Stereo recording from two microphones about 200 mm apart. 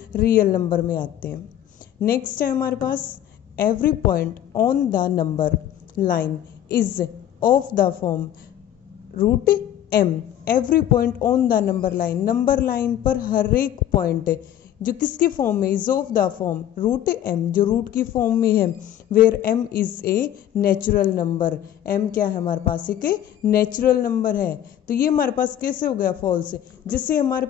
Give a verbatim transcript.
Real number में आते हैं। नेक्स्ट है हमारे पास every point on the number line is of the form root M. Every point on the number line, number line पर हर एक point जो किसके फॉर्म में, is of the form root M, जो रूट की फॉर्म में है, where M is a natural number. M क्या है हमारे पास, एक नेचुरल नंबर है। तो ये हमारे पास कैसे हो गया फॉल्स, जिससे हमारे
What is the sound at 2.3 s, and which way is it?
A man's voice, 45° left (ahead or behind).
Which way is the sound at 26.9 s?
45° left (ahead or behind).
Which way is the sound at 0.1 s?
45° left (ahead or behind).